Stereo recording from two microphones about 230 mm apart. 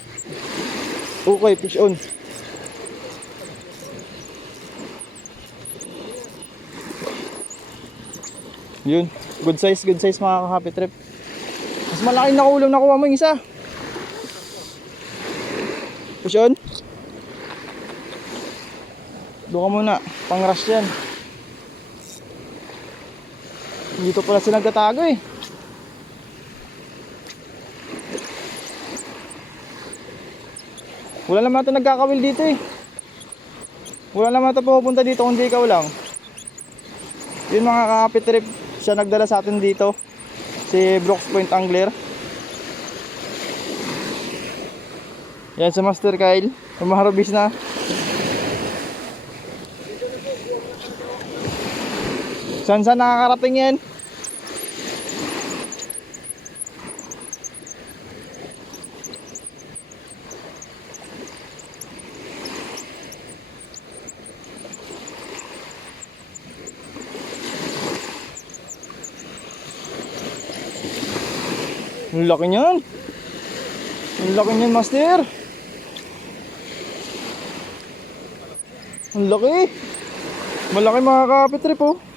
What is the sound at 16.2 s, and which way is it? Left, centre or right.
Speech, centre.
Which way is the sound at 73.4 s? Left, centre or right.
Left.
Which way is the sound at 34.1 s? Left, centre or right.
Centre.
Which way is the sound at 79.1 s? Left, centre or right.
Left.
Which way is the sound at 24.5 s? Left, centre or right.
Centre.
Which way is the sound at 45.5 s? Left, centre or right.
Centre.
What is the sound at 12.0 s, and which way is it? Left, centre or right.
Speech, centre.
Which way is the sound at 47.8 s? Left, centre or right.
Right.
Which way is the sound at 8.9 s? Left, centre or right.
Centre.